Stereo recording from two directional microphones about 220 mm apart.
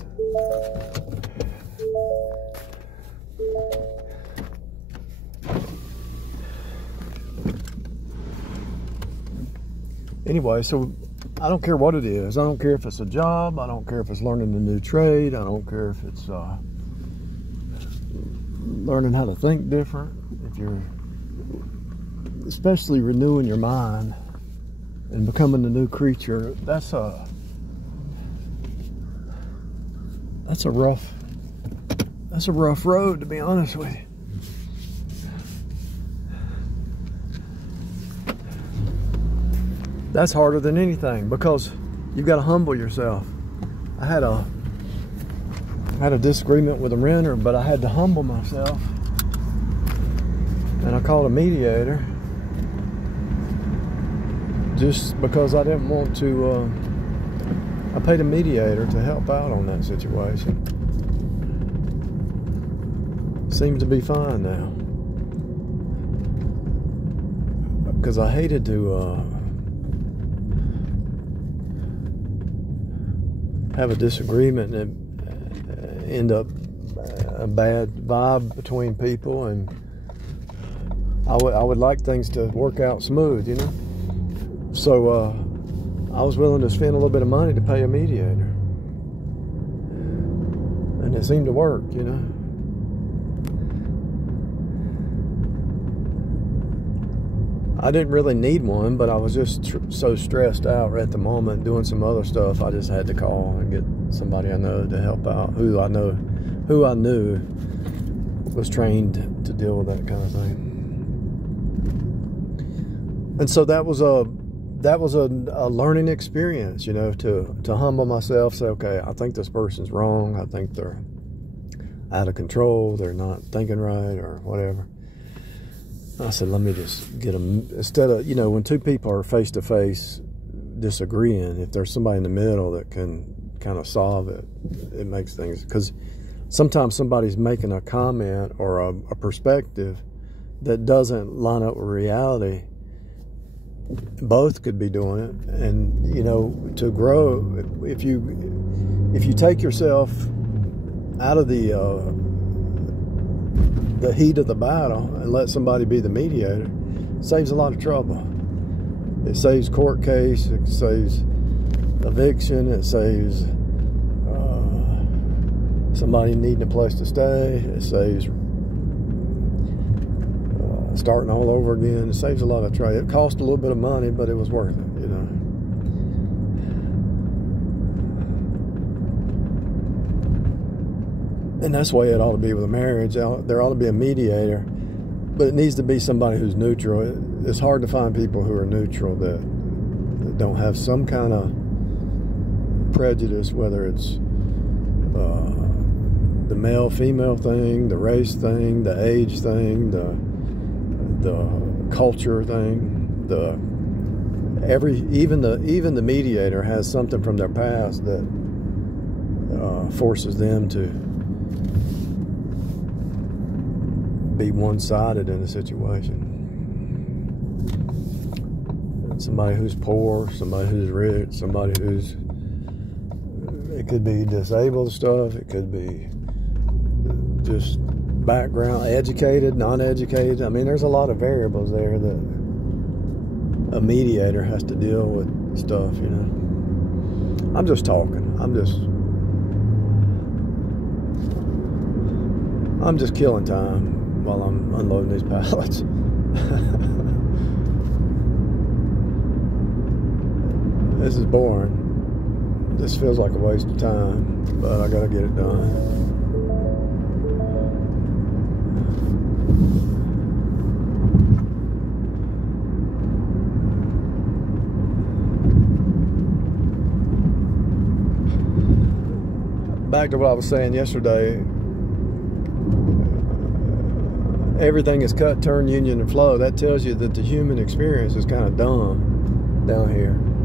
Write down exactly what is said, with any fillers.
Anyway, so I don't care what it is. I don't care if it's a job. I don't care if it's learning a new trade. I don't care if it's uh, learning how to think different. If you're especially renewing your mind and becoming a new creature, that's a that's a rough that's a rough road, to be honest with you. That's harder than anything, because you've got to humble yourself. I had a I had a disagreement with a renter, but I had to humble myself, and I called a mediator just because I didn't want to. Uh, I paid a mediator to help out on that situation. Seems to be fine now, because I hated to. Uh, have a disagreement and end up a bad vibe between people, and I would I would like things to work out smooth, you know. So uh, I was willing to spend a little bit of money to pay a mediator, and it seemed to work, you know. I didn't really need one, but I was just tr so stressed out right at the moment doing some other stuff. I just had to call and get somebody I know to help out, who I know, who I knew was trained to deal with that kind of thing. And so that was a that was a, a learning experience, you know, to to humble myself, say, okay, I think this person's wrong. I think they're out of control. They're not thinking right, or whatever. I said, let me just get them, instead of, you know, when two people are face to face disagreeing, if there's somebody in the middle that can kind of solve it, it makes things, because sometimes somebody's making a comment or a, a perspective that doesn't line up with reality. Both could be doing it, and, you know, to grow, if you if you take yourself out of the uh, the heat of the battle and let somebody be the mediator, it saves a lot of trouble. It saves court case, it saves eviction, it saves uh, somebody needing a place to stay, it saves uh, starting all over again. It saves a lot of trouble. It cost a little bit of money, but it was worth it, you know. And that's the way it ought to be with a marriage. There ought to be a mediator, but it needs to be somebody who's neutral. It's hard to find people who are neutral that, that don't have some kind of prejudice, whether it's uh, the male-female thing, the race thing, the age thing, the the culture thing. The every even the even the mediator has something from their past that uh, forces them to be one-sided in a situation. Somebody who's poor, somebody who's rich, somebody who's, it could be disabled stuff, it could be just background, educated, non-educated. I mean, there's a lot of variables there that a mediator has to deal with stuff, you know. I'm just talking. I'm just I'm just killing time while I'm unloading these pallets. This is boring. This feels like a waste of time, but I gotta get it done. Back to what I was saying yesterday. Everything is cut, turn, union, and flow. That tells you that the human experience is kind of dumb down here.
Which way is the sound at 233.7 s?
20° left (ahead or behind).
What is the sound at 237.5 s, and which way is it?
Speech, 10° left (ahead or behind).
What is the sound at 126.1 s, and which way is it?
Speech, 20° left (ahead or behind).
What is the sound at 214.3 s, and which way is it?
Speech, 15° left (ahead or behind).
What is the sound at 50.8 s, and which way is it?
Speech, 15° left (ahead or behind).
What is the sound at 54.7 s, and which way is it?
Speech, 20° left (ahead or behind).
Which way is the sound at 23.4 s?
20° left (ahead or behind).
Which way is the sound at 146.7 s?
20° left (ahead or behind).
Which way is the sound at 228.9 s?
45° left (ahead or behind).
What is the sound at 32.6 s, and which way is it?
Speech, 20° left (ahead or behind).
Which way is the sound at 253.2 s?
20° left (ahead or behind).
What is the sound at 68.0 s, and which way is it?
Speech, 20° left (ahead or behind).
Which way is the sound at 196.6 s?
25° left (ahead or behind).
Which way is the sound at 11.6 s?
15° left (ahead or behind).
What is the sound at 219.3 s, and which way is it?
Speech, 15° left (ahead or behind).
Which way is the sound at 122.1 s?
20° left (ahead or behind).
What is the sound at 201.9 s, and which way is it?
Speech, 25° left (ahead or behind).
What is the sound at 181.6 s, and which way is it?
Speech, 20° left (ahead or behind).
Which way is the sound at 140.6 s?
15° left (ahead or behind).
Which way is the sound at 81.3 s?
15° left (ahead or behind).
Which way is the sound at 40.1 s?
10° left (ahead or behind).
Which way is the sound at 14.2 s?
40° left (ahead or behind).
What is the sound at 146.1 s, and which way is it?
Speech, 30° left (ahead or behind).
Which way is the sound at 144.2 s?
15° left (ahead or behind).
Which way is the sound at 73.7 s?
20° left (ahead or behind).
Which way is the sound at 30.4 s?
25° left (ahead or behind).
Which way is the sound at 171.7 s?
25° left (ahead or behind).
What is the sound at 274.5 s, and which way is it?
Speech, 20° left (ahead or behind).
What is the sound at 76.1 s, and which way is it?
Speech, 15° left (ahead or behind).